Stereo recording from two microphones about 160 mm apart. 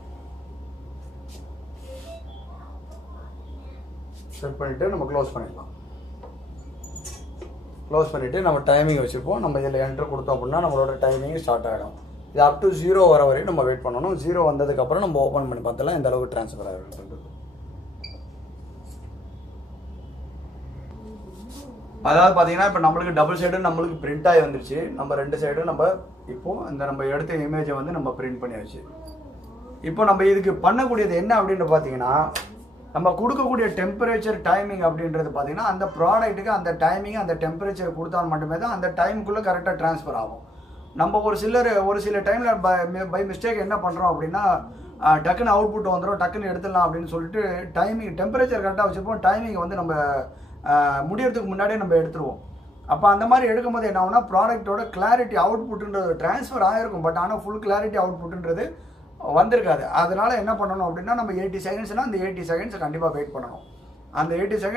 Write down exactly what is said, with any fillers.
Set பண்ணிவிட்டு நம்ம close பண்ணிடலாம். க்ளோஸ் பண்ணிவிட்டு நம்ம டைமிங் வச்சுருப்போம். நம்ம இதில் என்ட்ரு கொடுத்தோம் அப்படின்னா நம்மளோட டைமிங் ஸ்டார்ட் ஆகிடும். இது அப் டு ஜீரோ வர வரையும் நம்ம வெயிட் பண்ணணும். ஜீரோ வந்ததுக்கப்புறம் நம்ம ஓப்பன் பண்ணி பார்த்தலாம் எந்த அளவுக்கு ட்ரான்ஸ்ஃபர் ஆகிருக்குன்றது. அதாவது பார்த்தீங்கன்னா இப்போ நம்மளுக்கு டபுள் சைடு நம்மளுக்கு பிரிண்ட் ஆகி வந்துருச்சு. நம்ம ரெண்டு சைடும் நம்ம இப்போது இந்த நம்ம எடுத்த இமேஜை வந்து நம்ம பிரிண்ட் பண்ணியாச்சு. இப்போ நம்ம இதுக்கு பண்ணக்கூடியது என்ன அப்படின்னு பார்த்தீங்கன்னா, நம்ம கொடுக்கக்கூடிய டெம்பரேச்சர் டைமிங் அப்படின்றது பார்த்தீங்கன்னா அந்த ப்ராடக்ட்டுக்கு அந்த டைமிங் அந்த டெம்பரேச்சர் கொடுத்தால் மட்டுமே தான் அந்த டைமுக்குள்ளே கரெக்டாக ட்ரான்ஸ்ஃபர் ஆகும். நம்ம ஒரு சிலர் ஒரு சில டைமில் பை பை மிஸ்டேக் என்ன பண்ணுறோம் அப்படின்னா, டக்குன்னு அவுட்புட் வந்துடும், டக்குன்னு எடுத்துடலாம் அப்படின்னு சொல்லிட்டு டைமிங் டெம்பரேச்சர் கரெக்டாக வச்சுருப்போம், டைமிங் வந்து நம்ம முடியறதுக்கு முன்னாடியே நம்ம எடுத்துருவோம். அப்போ அந்த மாதிரி எடுக்கும்போது என்ன ஆகுனா ப்ராடக்ட்டோட கிளாரிட்டி அவுட்புட்டுன்றது ட்ரான்ஸ்ஃபர் ஆகிருக்கும். பட் ஆனால் ஃபுல் கிளாரிட்டி அவுட்புட்டுன்றது வந்திருக்காது. அதனால் என்ன பண்ணணும் அப்படின்னா, நம்ம எயிட்டி செகண்ட்ஸ்னால் அந்த எயிட்டி செகண்ட்ஸ் கண்டிப்பாக வெயிட் பண்ணணும். அந்த எயிட்டி செகண்ட்ஸ்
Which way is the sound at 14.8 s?
35° left (ahead or behind).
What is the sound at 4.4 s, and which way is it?
A man's voice, 20° left (ahead or behind).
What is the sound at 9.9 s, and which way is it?
A man's voice, 20° left (ahead or behind).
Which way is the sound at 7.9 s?
20° left (ahead or behind).